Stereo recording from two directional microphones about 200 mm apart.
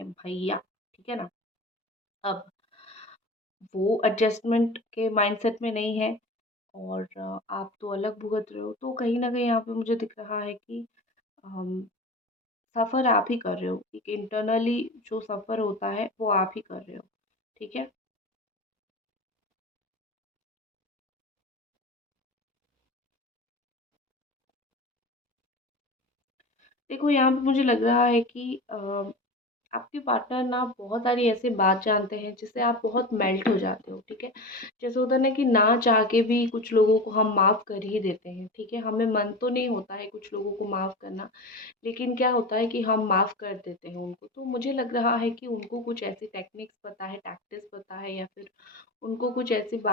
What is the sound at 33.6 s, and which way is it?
A woman's voice, 45° left (ahead or behind).